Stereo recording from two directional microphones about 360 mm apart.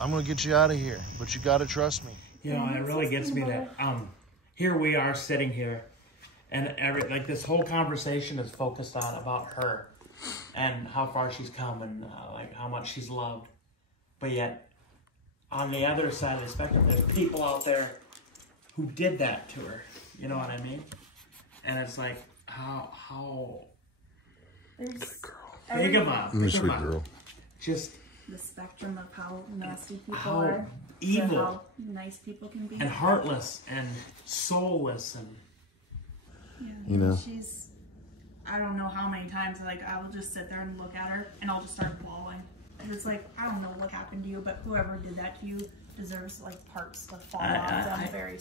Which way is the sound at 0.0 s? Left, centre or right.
Centre.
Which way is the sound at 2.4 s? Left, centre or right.
Left.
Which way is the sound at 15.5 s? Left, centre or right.
Centre.